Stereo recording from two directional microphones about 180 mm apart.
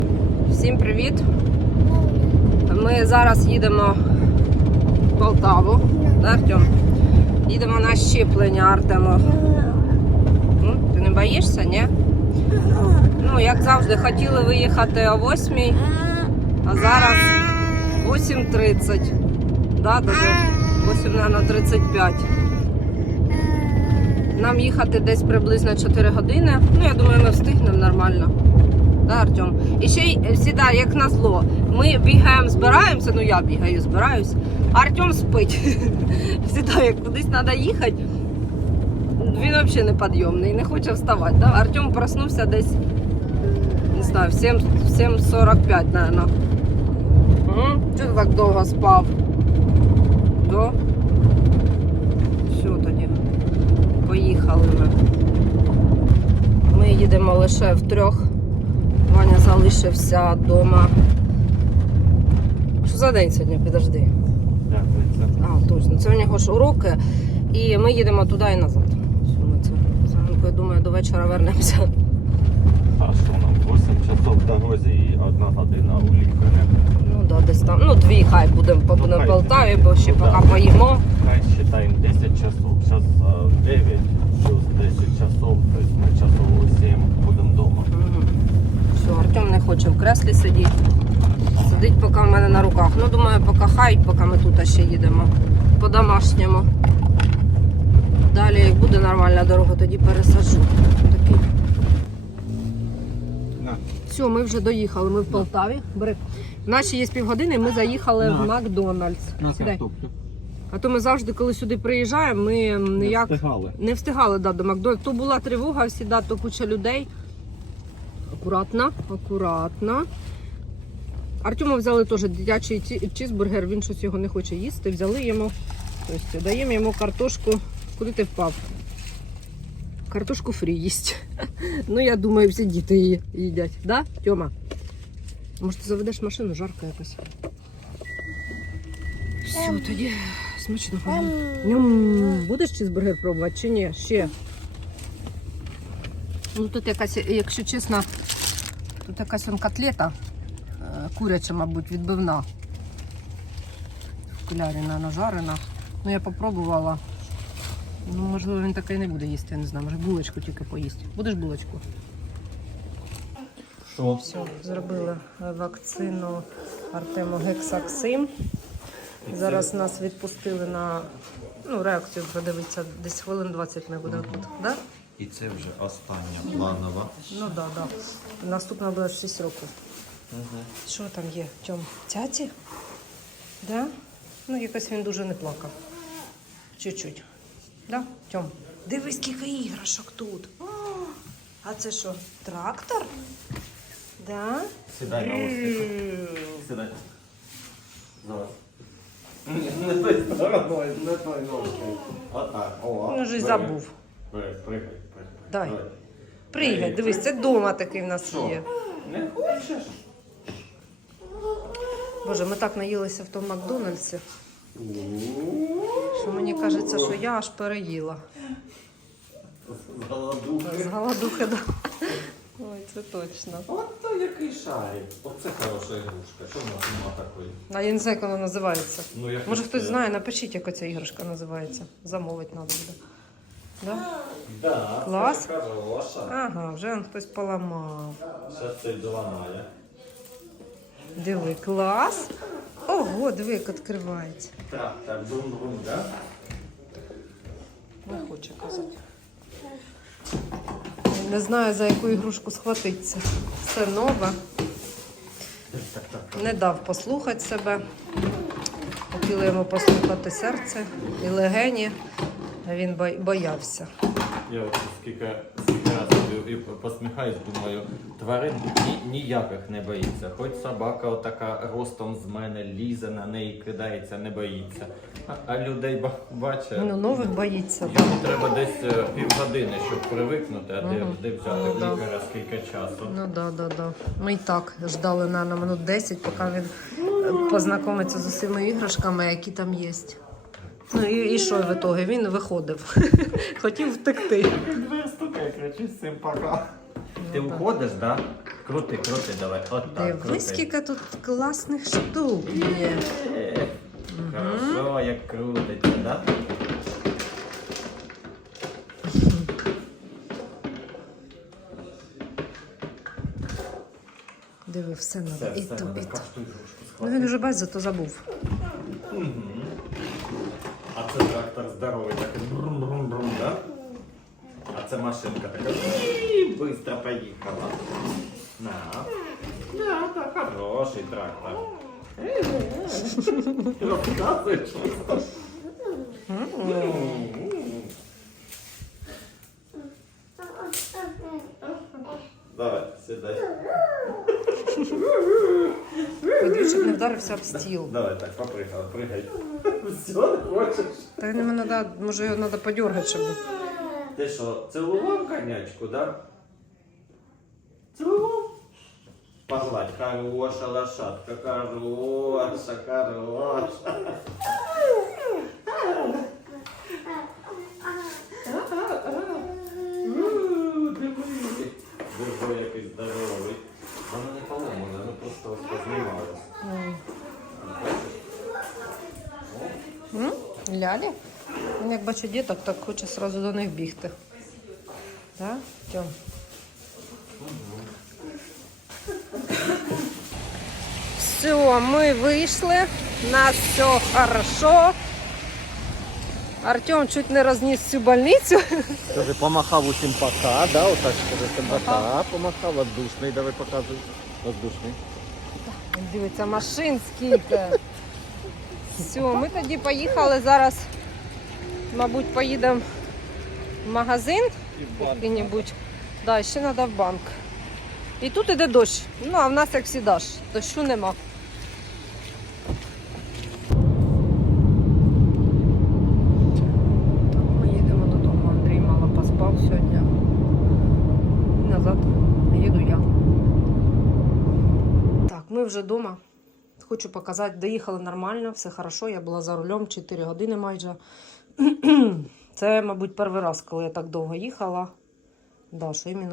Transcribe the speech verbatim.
Всім привіт! Ми зараз їдемо в Полтаву. Да, Артем? Їдемо на щеплення, Артему. Ну, ти не боїшся, ні? Ну, як завжди, хотіли виїхати о восьмій, а зараз вісім тридцять. Да, даже вісім тридцять п'ять. Нам їхати десь приблизно чотири години. Ну, я думаю, ми встигнемо нормально. Да, Артем? І ще й всіда, як назло, ми бігаємо, збираємося, ну я бігаю, збираюсь, а Артем спить. Всіда, як кудись треба їхати, він взагалі не підйомний, не хоче вставати. Да? Артем проснувся десь, не знаю, в сім сорок п'ять, мабуть. Угу. Чого ти так довго спав? Да? Все тоді. Поїхали ми. Ми їдемо лише втрьох. Ваня залишився вдома. Що за день сьогодні? Підожди. А, точно. Це у нього ж уроки. І ми їдемо туди і назад. Ми це, зранку, я думаю, до вечора вернемося. А що нам? вісім часов в дорозі і одна година у лікаря. Ну да, десь там. Ну, дві хай будемо по ну, Полтаві, бо ще ну, поки да. поїмо. Хай вважаємо десять часов. Зараз дев'ять, плюс десять часов, тобто ми часов у сім будемо вдома. Угу. Все, Артем не хоче в креслі сидіти. Сидить поки в мене на руках. Ну, думаю, поки хай, поки ми тут ще їдемо. По-домашньому. Далі, як буде нормальна дорога, тоді пересаджу. Такий. На. Все, ми вже доїхали, ми в Полтаві. Бери. В наші є півгодини, ми заїхали на. в Макдональдс. На картоплю. А то ми завжди, коли сюди приїжджаємо, ми ніяк не встигали, не встигали да, до Макдональдс. То була тривога, завжди, то куча людей. Акуратно, акуратно. Артему взяли теж дитячий чізбургер, він щось його не хоче їсти. Взяли йому, тобто даємо йому картошку. Куди ти впав? Картошку фрі їсть. Ну, я думаю, всі діти її їдять. Да, Тьома? Може, ти заведеш машину? Жарко якось. Все, тоді смачного. Будеш чізбургер пробувати чи ні? Ще. Ну, тут якась, якщо чесно, тут якась он котлета. Куряча, мабуть, відбивна. Вкулярена, нажарена. Ну, я попробувала. Ну, можливо, він таке не буде їсти, я не знаю. Може, булочку тільки поїсти. Будеш булочку? Що? Все, зробили вакцину Артему Гексаксим. Зараз нас відпустили на ну, реакцію, подивитися. Десь хвилин двадцять ми будемо тут. Да? І це вже остання планова. Ну, так, да, так. Да. Наступна буде шість років. Угу. Що там є, Тьом? Тяті? Да? Ну, якось він дуже не плакав. Чуть-чуть. Да, Тьом? Дивись, скільки іграшок тут. О, а це що, трактор? Да? Сідай на ось. Сідай. Давай. Не той стороною, не той ножкою. Отак. Ну, вже й забув. Пригай, пригай. Дай. Пригай, дивись, це вдома такий в нас є. Не хочеш? Боже, ми так наїлися в тому Макдональдсі, що мені кажеться, що я аж переїла. З голодухи. З голодухи, так. Ой, це точно. От то який шарик. Оце хороша ігрушка. Що в нас нема такої? А я не знаю, як вона називається. Ну, може хтось знає, напишіть, як оця іграшка називається. Замовити треба буде. Да? Да, клас. Ага, вже он хтось поламав. Зараз цей доламає. Диви, клас. Ого, диви, як відкривається. Так, так, бум-бум, да? Не хоче казати. Не знаю, за яку ігрушку схватитися. Все нове. Не дав послухати себе. Хотіли йому послухати серце і легені, а він боявся. Я от скільки, скільки разів посміхаюсь, думаю, тварин ні, ніяких не боїться. Хоч собака отака ростом з мене лізе на неї, кидається, не боїться. А, а людей бачить. Ну, нових боїться. Йому треба десь півгодини, щоб привикнути, а де, угу. де взяти ну, лікаря, да. скільки часу. Ну так, да, так, да, так. Да. Ми і так ждали, мабуть, минут десять, поки він познайомиться з усіма іграшками, які там є. Ну і, і що в ітогі? Він виходив. Хотів втекти. Двері стукає, кричить всім пока. Ти ну, уходиш, так? Да? Крути, крути, давай. От так, крути. Дивись, скільки тут класних штук є. Хорошо, як крутиться, так? Да? Диви, все треба. І то, і то. Ну він вже бачить, зато забув. Угу. А це трактор здоровий, такий брум-брум-брум, да? А це машинка така, і швидко поїхала. На. Да, так, хороший трактор. Розказує чисто. Давай, сідай. Подивись, щоб не вдарився об стіл. Давай так, попригай, пригай. Все, не хочеш? Так не треба, може його треба подергати, щоб... Ти що, цілував конячку, да? Цілував? Погладь, хороша лошадка, хороша, хороша. Диви, який здоровий. Воно не поломане, воно просто познімалось. Лялі? Він як бачу діток, так хоче одразу до них бігти. Так, Тьом? Все, ми вийшли. У нас все хорошо. Артем чуть не розніс всю больницю. Скажи, помахав усім пока, да? Отак скажи, пока, помахав, воздушний, давай показуй. Воздушний. Дивіться, машин скільки. Все, ми тоді поїхали, зараз, мабуть, поїдемо в магазин який-небудь. Да, ще треба в банк. І тут іде дощ. Ну, а в нас, як завжди, дощу нема. Ми їдемо додому. Андрій мало поспав сьогодні. І назад їду я. Так, ми вже вдома. Хочу показати, доїхали нормально, все хорошо. Я була за рулем чотири години майже. Це, мабуть, перший раз, коли я так довго їхала. Да, що іменно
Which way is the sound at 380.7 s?
20° left (ahead or behind).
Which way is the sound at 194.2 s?
5° left (ahead or behind).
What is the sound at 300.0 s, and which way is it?
A woman's voice, 20° left (ahead or behind).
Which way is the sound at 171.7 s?
10° right (ahead or behind).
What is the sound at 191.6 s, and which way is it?
A woman's voice, 5° right (ahead or behind).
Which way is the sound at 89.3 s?
10° right (ahead or behind).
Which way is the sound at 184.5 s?
5° left (ahead or behind).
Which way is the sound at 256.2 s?
Centre (ahead or behind).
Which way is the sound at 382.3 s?
5° left (ahead or behind).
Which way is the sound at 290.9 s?
10° left (ahead or behind).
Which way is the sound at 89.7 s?
25° right (ahead or behind).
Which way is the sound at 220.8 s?
5° left (ahead or behind).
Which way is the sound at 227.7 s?
15° left (ahead or behind).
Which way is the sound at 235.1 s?
5° left (ahead or behind).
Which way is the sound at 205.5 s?
5° left (ahead or behind).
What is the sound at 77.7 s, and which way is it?
Speech, centre (ahead or behind).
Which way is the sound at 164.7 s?
5° right (ahead or behind).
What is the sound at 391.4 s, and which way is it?
Speech, 5° right (ahead or behind).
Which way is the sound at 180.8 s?
Centre (ahead or behind).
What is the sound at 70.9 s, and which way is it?
Speech, centre (ahead or behind).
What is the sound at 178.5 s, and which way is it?
A woman's voice, 15° right (ahead or behind).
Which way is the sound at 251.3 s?
5° left (ahead or behind).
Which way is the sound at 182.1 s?
5° left (ahead or behind).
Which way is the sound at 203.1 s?
5° left (ahead or behind).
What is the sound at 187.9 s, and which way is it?
A woman's voice, centre (ahead or behind).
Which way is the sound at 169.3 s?
15° right (ahead or behind).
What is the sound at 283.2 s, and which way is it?
A woman's voice, 25° left (ahead or behind).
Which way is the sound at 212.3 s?
10° left (ahead or behind).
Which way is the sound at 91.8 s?
Centre (ahead or behind).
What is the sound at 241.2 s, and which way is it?
Speech, 10° left (ahead or behind).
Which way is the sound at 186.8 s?
5° left (ahead or behind).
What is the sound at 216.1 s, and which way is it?
Speech, 5° left (ahead or behind).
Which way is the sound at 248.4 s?
10° left (ahead or behind).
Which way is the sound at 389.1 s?
Centre (ahead or behind).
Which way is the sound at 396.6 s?
5° right (ahead or behind).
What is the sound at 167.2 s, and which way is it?
A woman's voice, 20° right (ahead or behind).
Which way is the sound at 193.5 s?
Centre (ahead or behind).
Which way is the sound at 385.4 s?
Centre (ahead or behind).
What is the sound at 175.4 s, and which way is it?
Speech, 50° left (ahead or behind).